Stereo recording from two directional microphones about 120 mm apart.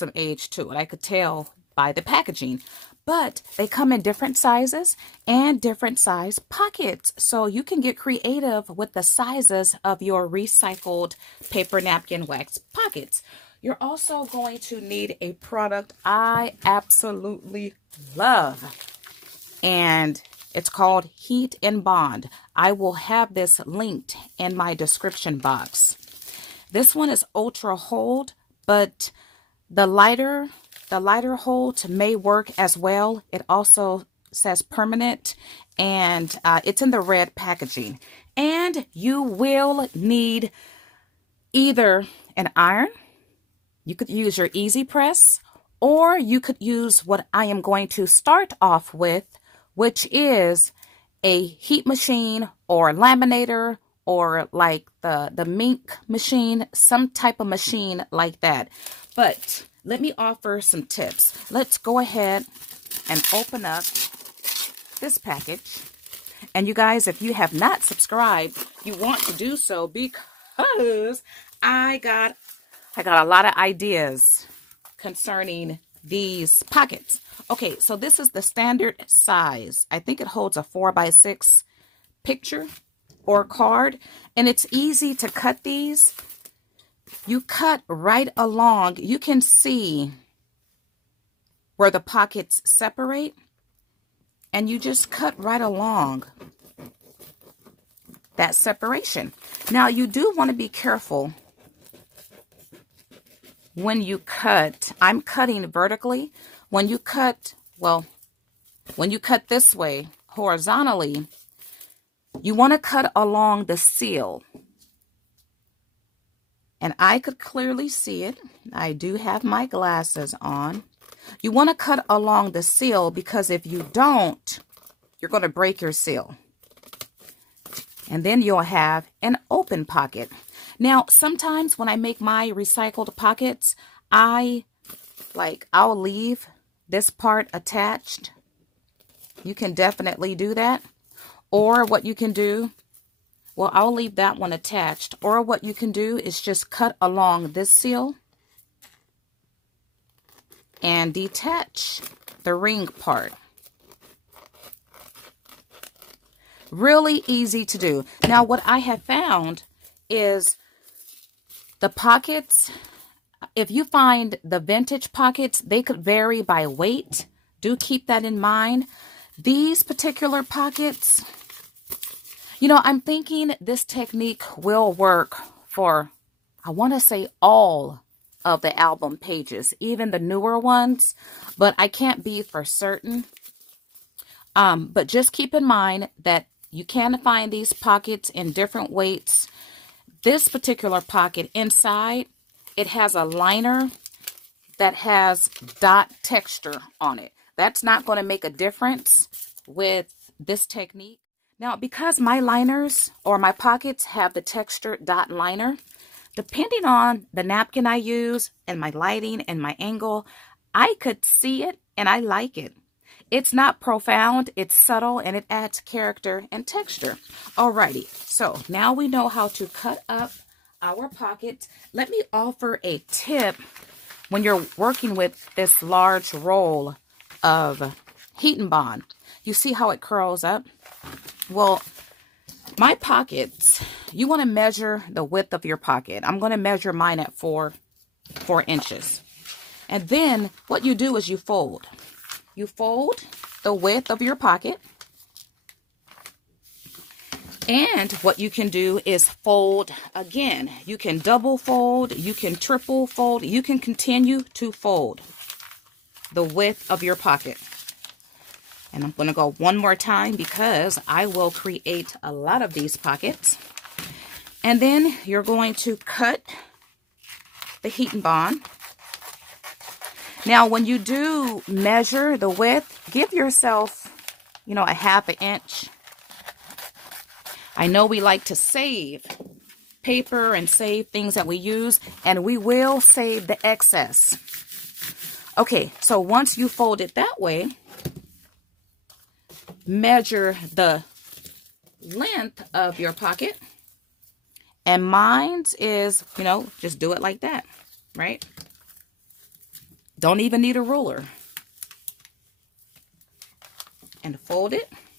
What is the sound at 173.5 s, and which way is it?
Speech, 50° left (ahead or behind).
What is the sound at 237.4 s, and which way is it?
Speech, 55° left (ahead or behind).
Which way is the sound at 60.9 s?
35° left (ahead or behind).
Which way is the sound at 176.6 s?
30° left (ahead or behind).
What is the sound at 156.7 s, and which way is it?
Speech, 30° left (ahead or behind).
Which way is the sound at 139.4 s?
30° left (ahead or behind).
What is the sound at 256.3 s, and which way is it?
Speech, 75° left (ahead or behind).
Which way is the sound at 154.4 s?
10° right (ahead or behind).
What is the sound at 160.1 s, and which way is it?
Speech, 35° left (ahead or behind).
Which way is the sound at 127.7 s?
25° left (ahead or behind).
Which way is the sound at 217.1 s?
40° left (ahead or behind).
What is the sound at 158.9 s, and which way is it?
Speech, 60° left (ahead or behind).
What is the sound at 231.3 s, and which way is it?
Speech, 20° left (ahead or behind).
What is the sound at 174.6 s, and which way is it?
Speech, 25° left (ahead or behind).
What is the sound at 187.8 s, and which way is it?
A woman's voice, 40° left (ahead or behind).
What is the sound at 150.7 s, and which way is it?
Speech, 30° left (ahead or behind).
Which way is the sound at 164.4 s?
30° left (ahead or behind).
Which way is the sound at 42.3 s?
20° left (ahead or behind).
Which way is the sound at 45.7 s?
35° left (ahead or behind).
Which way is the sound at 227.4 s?
35° left (ahead or behind).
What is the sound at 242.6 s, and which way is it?
Speech, 90° left.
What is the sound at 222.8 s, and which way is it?
Speech, 30° left (ahead or behind).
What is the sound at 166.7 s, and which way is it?
Speech, 50° left (ahead or behind).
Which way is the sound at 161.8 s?
35° left (ahead or behind).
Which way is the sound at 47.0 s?
40° left (ahead or behind).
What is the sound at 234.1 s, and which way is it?
Speech, 40° left (ahead or behind).